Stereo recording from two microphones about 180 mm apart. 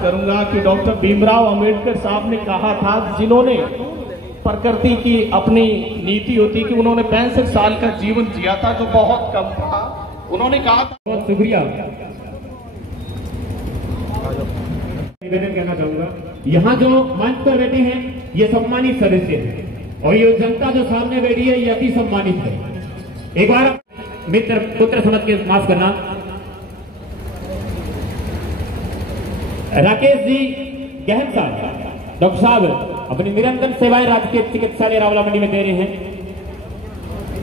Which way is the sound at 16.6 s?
55° right (ahead or behind).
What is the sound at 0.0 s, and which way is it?
A man's voice, 35° right (ahead or behind).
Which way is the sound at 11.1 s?
55° right (ahead or behind).